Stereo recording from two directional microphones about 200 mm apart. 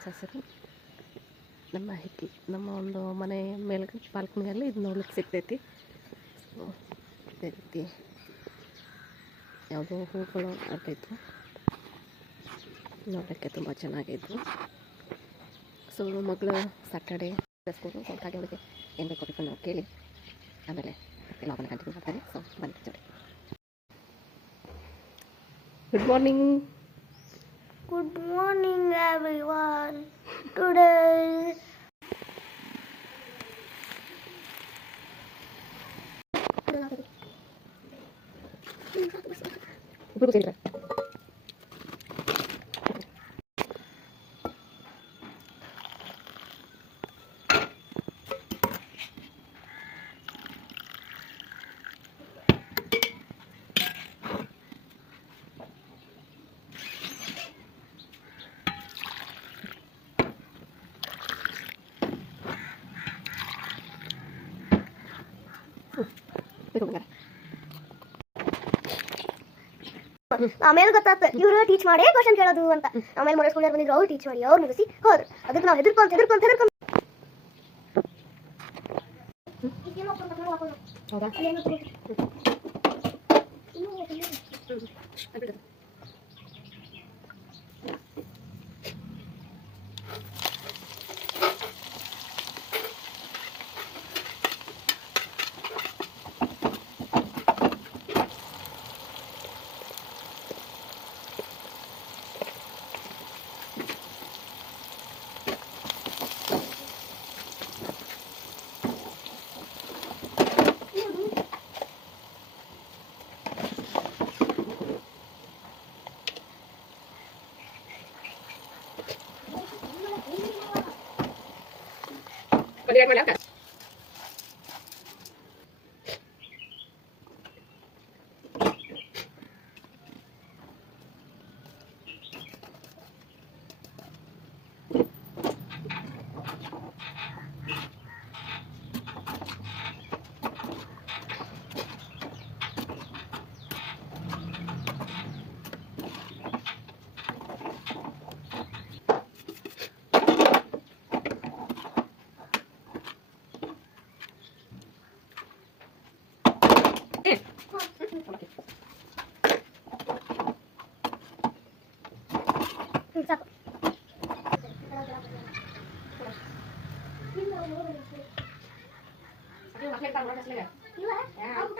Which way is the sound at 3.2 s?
5° left (ahead or behind).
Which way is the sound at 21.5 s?
15° left (ahead or behind).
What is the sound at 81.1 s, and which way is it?
A woman's voice, 30° left (ahead or behind).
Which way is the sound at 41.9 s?
25° left (ahead or behind).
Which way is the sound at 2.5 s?
20° left (ahead or behind).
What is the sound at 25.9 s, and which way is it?
A child's voice, 15° left (ahead or behind).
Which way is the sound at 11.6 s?
15° left (ahead or behind).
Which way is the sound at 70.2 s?
20° left (ahead or behind).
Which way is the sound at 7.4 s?
15° left (ahead or behind).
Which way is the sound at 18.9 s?
15° left (ahead or behind).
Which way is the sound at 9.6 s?
20° left (ahead or behind).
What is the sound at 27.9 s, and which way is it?
A child's voice, 15° left (ahead or behind).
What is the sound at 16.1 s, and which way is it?
Speech, 20° left (ahead or behind).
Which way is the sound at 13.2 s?
15° left (ahead or behind).